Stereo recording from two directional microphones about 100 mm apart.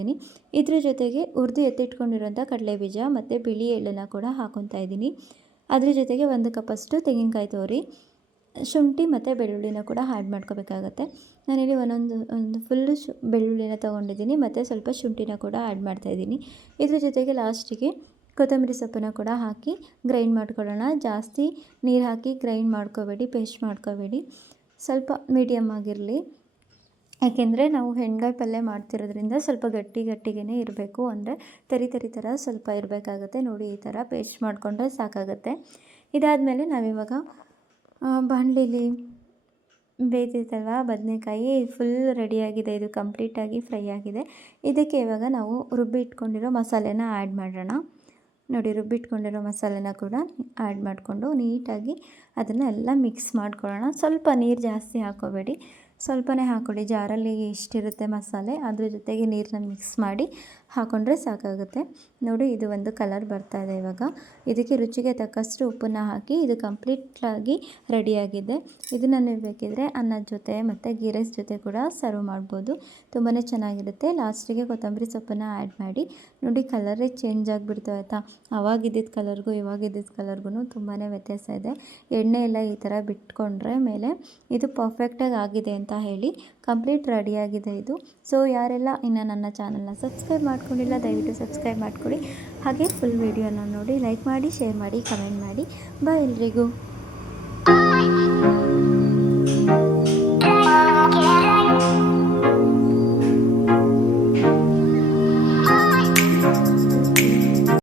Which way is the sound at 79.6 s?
35° right (ahead or behind).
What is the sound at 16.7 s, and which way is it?
A woman's voice, 35° right (ahead or behind).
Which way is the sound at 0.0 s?
50° right (ahead or behind).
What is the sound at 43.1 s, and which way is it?
A woman's voice, 15° right (ahead or behind).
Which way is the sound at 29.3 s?
10° right (ahead or behind).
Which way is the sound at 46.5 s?
45° right (ahead or behind).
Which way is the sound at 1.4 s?
30° right (ahead or behind).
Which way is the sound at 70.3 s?
15° right (ahead or behind).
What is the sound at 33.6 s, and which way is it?
A woman's voice, 30° right (ahead or behind).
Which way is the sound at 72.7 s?
35° right (ahead or behind).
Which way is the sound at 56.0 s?
20° right (ahead or behind).